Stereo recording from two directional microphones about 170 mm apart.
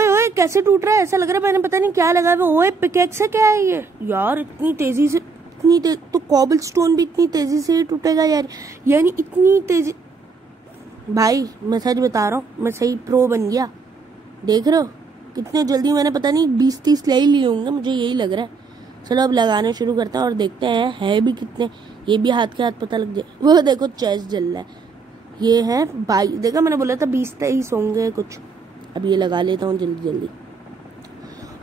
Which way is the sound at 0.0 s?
15° right (ahead or behind).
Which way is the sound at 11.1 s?
20° right (ahead or behind).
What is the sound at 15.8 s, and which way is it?
A woman's voice, 20° right (ahead or behind).